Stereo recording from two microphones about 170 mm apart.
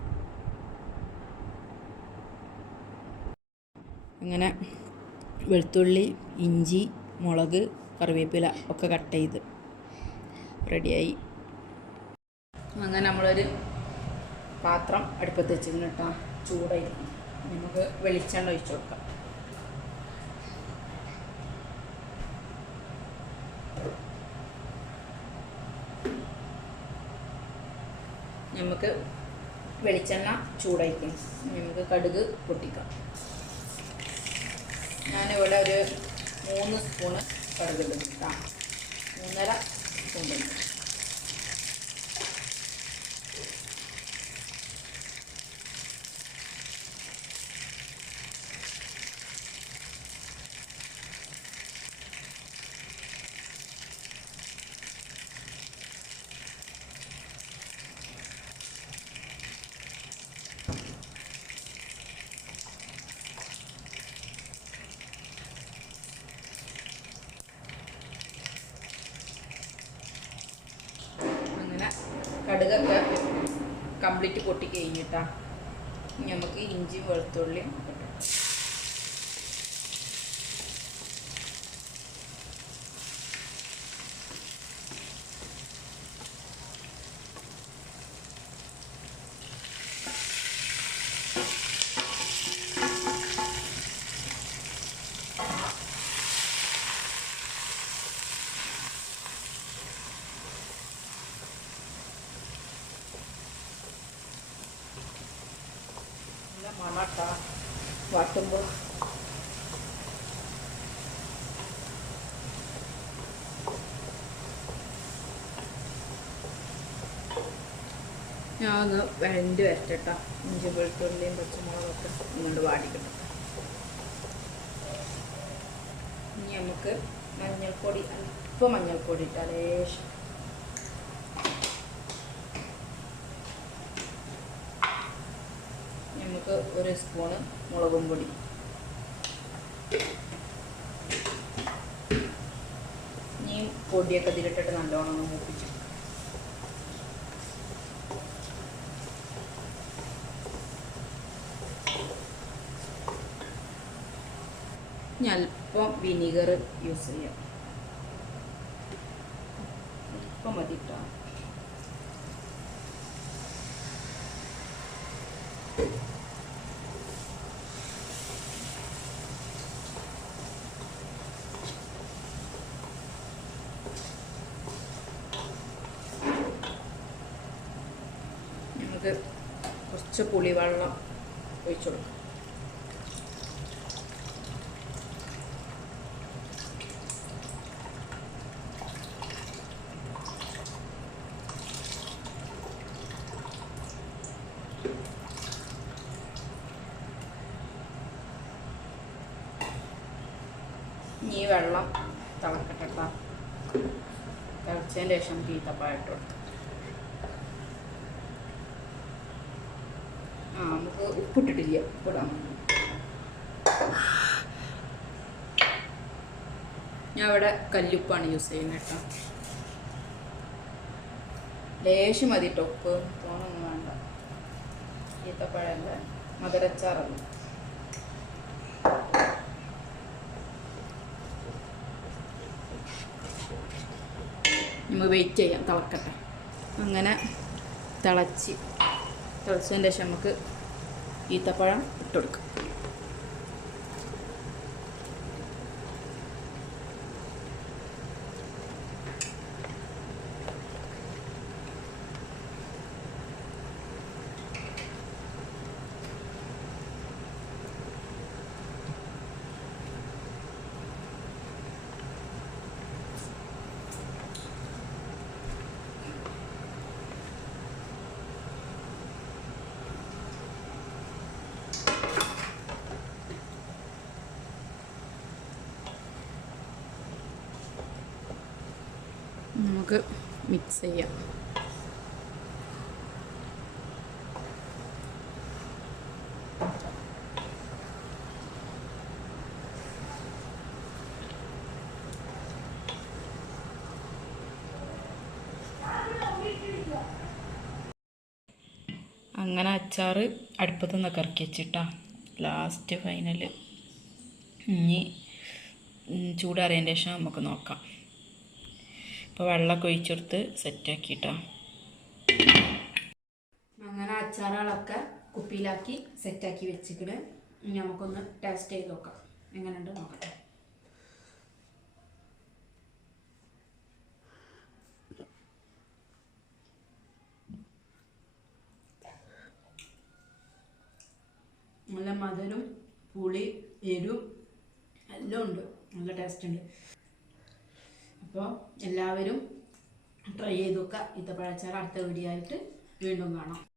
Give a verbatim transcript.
അങ്ങനെ വെളുത്തുള്ളി, ഇഞ്ചി, മുളക്, കറിവേപ്പില ഒക്കെ കട്ട് ചെയ്ത് റെഡിയായി. അങ്ങനെ നമ്മളൊരു പാത്രം അടുപ്പത്ത് വെച്ചിരുന്നു കേട്ടോ, ചൂടായിരിക്കും. നമുക്ക് വെളിച്ചെണ്ണ ഒഴിച്ചു കൊടുക്കാം. നമുക്ക് വെളിച്ചെണ്ണ ചൂടായിരിക്കും. നമുക്ക് കടുക് പൊട്ടിക്കാം. ഞാനിവിടെ ഒരു മൂന്ന് സ്പൂണ് കടുക് ഇടും കേട്ടോ, മൂന്നര സ്പൂൺ ഇടും. കടുകൊക്കെ കംപ്ലീറ്റ് പൊട്ടി കഴിഞ്ഞിട്ടാ നമുക്ക് ഇഞ്ചിയും വെളുത്തുള്ളിയും മണട്ടാ വാട്ടുമ്പോൾ. ഞാൻ ഒന്ന് വരണ്ട് വരട്ടെട്ടാ. ഇഞ്ചി വെളുത്തുള്ളിയും പച്ചമുളകൊക്കെ ഒന്നുകൊണ്ട് വാടിക്കിട്ടും. ഇനി നമുക്ക് മഞ്ഞൾപ്പൊടി, അല്പം മഞ്ഞൾപ്പൊടി ഇട്ടാ ലേശം. നമുക്ക് ഒരു സ്പൂണ് മുളകും പൊടി, ഇനി പൊടിയൊക്കെ ഇതിലിട്ടിട്ട് നല്ലോണം ഒന്ന് മൂപ്പിച്ചു. ഇനി അല്പം വിനീഗർ യൂസ് ചെയ്യാം. അല്പം മതി കേട്ടോ. നമുക്ക് കുറച്ച് പുളിവെള്ളം ഒഴിച്ചു കൊടുക്കാം. ഈ വെള്ളം തിളക്കട്ടെ കേട്ടോ. തിളച്ചതിന് ശേഷം ഈത്തപ്പഴം ഇട്ട് കൊടുത്തു. ആ നമുക്ക് ഉപ്പിട്ടിട്ടില്ല, ഉപ്പിടാം. ഞാൻ ഇവിടെ കല്ലുപ്പാണ് യൂസ് ചെയ്യുന്നത് കേട്ടോ. ലേശം മതി കേട്ടോ ഉപ്പ്, തോന്നൊന്നും വേണ്ട. ഈത്തപ്പഴമല്ല, മധുരച്ചാറല്ല. നമുക്ക് വെയിറ്റ് ചെയ്യാം, തിളക്കട്ടെ. അങ്ങനെ തിളച്ച് തിളച്ചതിൻ്റെ ശേഷം നമുക്ക് ഈത്തപ്പഴം ഇട്ട് കൊടുക്കാം. നമുക്ക് മിക്സ് ചെയ്യാം. അങ്ങനെ അച്ചാർ അടുപ്പത്തു നിന്നൊക്കെ ഇറക്കി വെച്ചിട്ടാ ലാസ്റ്റ് ഫൈനൽ. ഇനി ചൂടാറിയതിൻ്റെ ശേഷം നമുക്ക് നോക്കാം. ഇപ്പോൾ വെള്ളമൊക്കെ ഒഴിച്ചെടുത്ത് സെറ്റാക്കിയിട്ടാ. അങ്ങനെ അച്ചാറുകളൊക്കെ കുപ്പിയിലാക്കി സെറ്റാക്കി വെച്ചിട്ട് ഇനി നമുക്കൊന്ന് ടേസ്റ്റ് ചെയ്ത് നോക്കാം, എങ്ങനെയുണ്ട് നോക്കട്ടെ. നല്ല മധുരം, പുളി, എരിവ് എല്ലാം ഉണ്ട്, നല്ല ടേസ്റ്റ് ഉണ്ട്. അപ്പോൾ എല്ലാവരും ട്രൈ ചെയ്ത് നോക്കുക. ഈത്തപ്പഴച്ചാർ അടുത്ത വീഡിയോ ആയിട്ട് വീണ്ടും കാണാം.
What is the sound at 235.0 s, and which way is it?
A woman's voice, 75° left (ahead or behind).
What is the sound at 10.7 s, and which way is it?
A woman's voice, 45° left (ahead or behind).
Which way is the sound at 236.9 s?
45° right (ahead or behind).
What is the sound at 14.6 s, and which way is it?
A woman's voice, 50° left (ahead or behind).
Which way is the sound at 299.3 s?
Centre (ahead or behind).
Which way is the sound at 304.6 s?
5° right (ahead or behind).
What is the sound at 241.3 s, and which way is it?
Speech, 35° left (ahead or behind).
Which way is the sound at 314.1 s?
5° left (ahead or behind).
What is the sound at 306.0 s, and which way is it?
A woman's voice, centre (ahead or behind).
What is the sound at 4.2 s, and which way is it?
A woman's voice, 50° left (ahead or behind).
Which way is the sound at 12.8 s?
70° left (ahead or behind).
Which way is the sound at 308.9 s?
Centre (ahead or behind).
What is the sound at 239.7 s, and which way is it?
Speech, 45° left (ahead or behind).